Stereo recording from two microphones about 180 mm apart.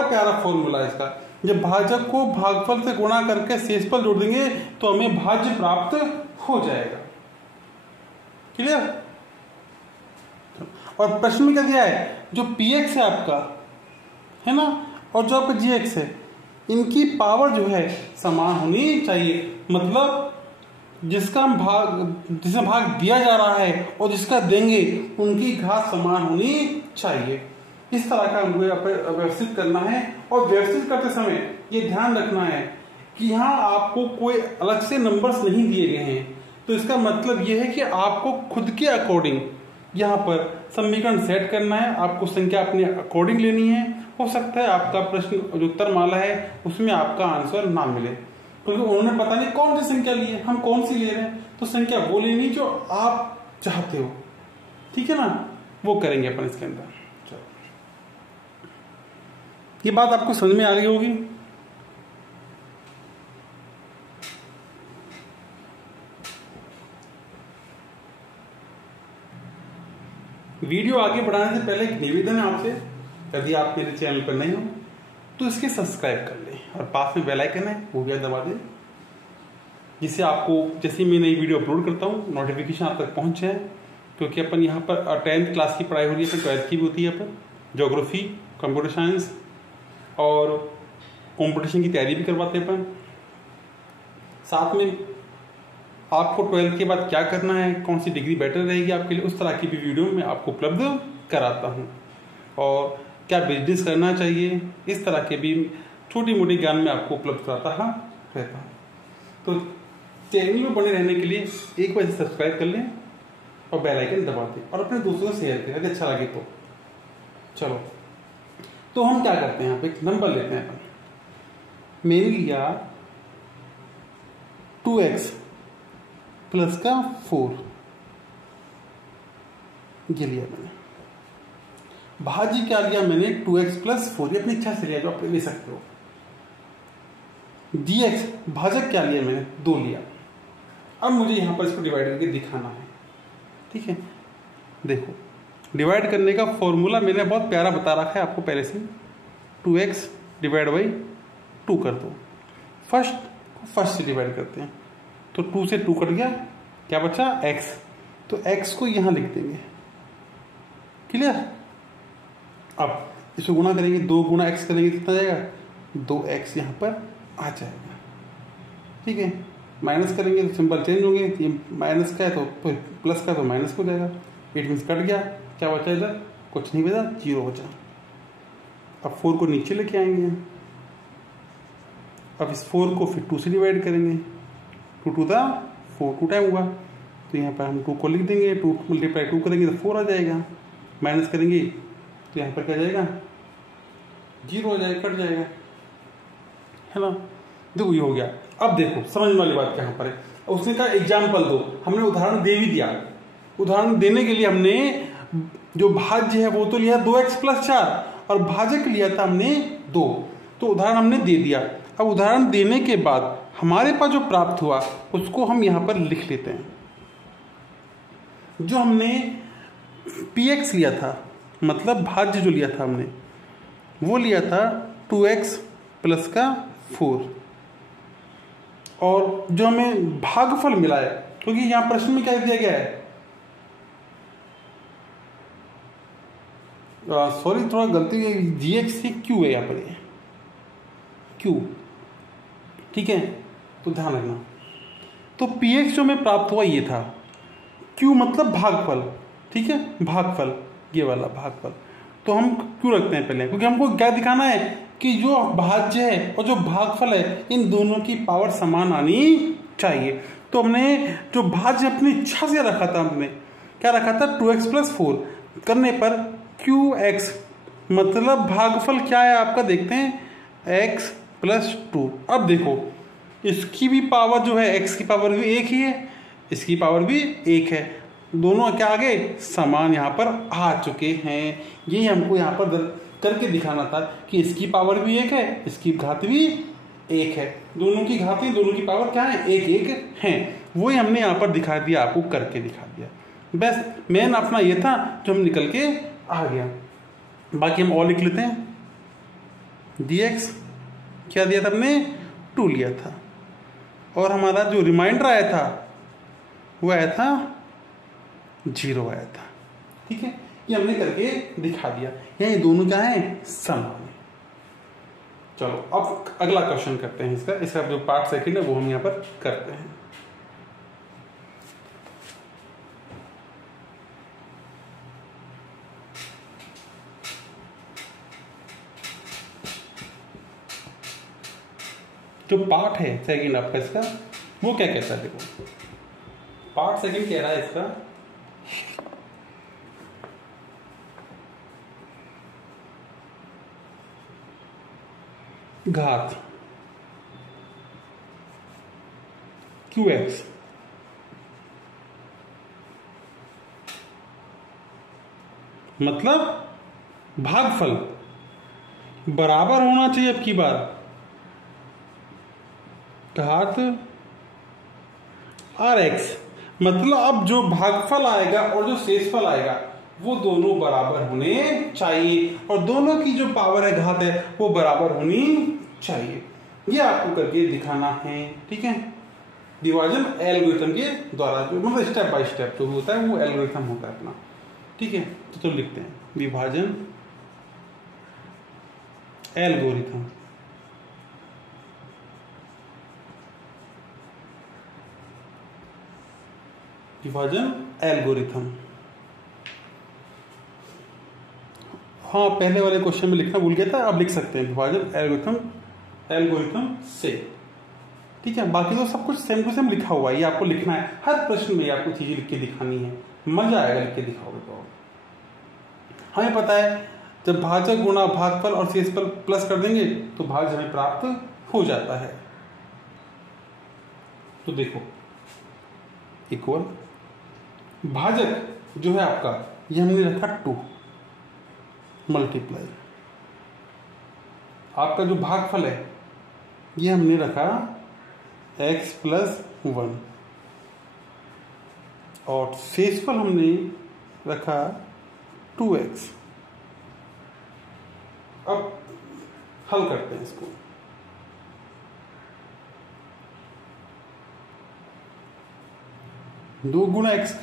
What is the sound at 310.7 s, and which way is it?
Speech, 15° right (ahead or behind).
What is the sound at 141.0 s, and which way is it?
A man's voice, 25° right (ahead or behind).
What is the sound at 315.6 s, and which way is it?
Speech, 15° right (ahead or behind).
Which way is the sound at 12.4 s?
30° right (ahead or behind).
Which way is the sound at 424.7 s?
25° right (ahead or behind).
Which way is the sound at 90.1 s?
5° right (ahead or behind).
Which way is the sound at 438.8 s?
25° right (ahead or behind).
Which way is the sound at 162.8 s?
20° right (ahead or behind).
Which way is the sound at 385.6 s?
40° right (ahead or behind).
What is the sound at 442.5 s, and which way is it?
Speech, 15° right (ahead or behind).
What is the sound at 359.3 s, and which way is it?
Speech, 40° right (ahead or behind).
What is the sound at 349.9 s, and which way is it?
Speech, 50° right (ahead or behind).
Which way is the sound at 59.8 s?
20° right (ahead or behind).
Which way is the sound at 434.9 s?
25° right (ahead or behind).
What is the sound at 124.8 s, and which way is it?
A man's voice, 25° right (ahead or behind).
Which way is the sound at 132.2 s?
25° right (ahead or behind).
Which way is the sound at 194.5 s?
20° right (ahead or behind).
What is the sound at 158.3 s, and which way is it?
A man's voice, 20° right (ahead or behind).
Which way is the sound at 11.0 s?
20° right (ahead or behind).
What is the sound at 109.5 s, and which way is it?
A man's voice, 20° right (ahead or behind).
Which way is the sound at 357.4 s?
35° right (ahead or behind).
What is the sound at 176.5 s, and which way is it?
A man's voice, 20° right (ahead or behind).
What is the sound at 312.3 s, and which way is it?
Speech, 15° left (ahead or behind).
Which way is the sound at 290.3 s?
5° right (ahead or behind).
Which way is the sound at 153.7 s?
20° right (ahead or behind).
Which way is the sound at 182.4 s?
15° right (ahead or behind).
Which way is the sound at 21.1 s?
30° right (ahead or behind).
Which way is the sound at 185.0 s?
10° right (ahead or behind).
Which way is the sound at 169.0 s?
20° right (ahead or behind).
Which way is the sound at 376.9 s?
15° right (ahead or behind).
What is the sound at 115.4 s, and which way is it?
A man's voice, 20° right (ahead or behind).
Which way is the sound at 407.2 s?
25° right (ahead or behind).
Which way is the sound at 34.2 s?
10° right (ahead or behind).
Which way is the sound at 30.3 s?
25° right (ahead or behind).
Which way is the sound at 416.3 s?
15° right (ahead or behind).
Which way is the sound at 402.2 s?
25° right (ahead or behind).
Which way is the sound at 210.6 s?
5° right (ahead or behind).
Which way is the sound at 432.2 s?
25° right (ahead or behind).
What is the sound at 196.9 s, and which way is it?
A man's voice, 5° right (ahead or behind).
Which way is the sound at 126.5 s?
25° right (ahead or behind).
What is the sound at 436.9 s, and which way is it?
Speech, 25° right (ahead or behind).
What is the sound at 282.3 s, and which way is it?
Speech, 20° right (ahead or behind).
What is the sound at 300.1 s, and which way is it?
A man's voice, 10° right (ahead or behind).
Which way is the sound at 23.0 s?
30° right (ahead or behind).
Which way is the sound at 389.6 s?
40° right (ahead or behind).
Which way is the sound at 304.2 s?
5° right (ahead or behind).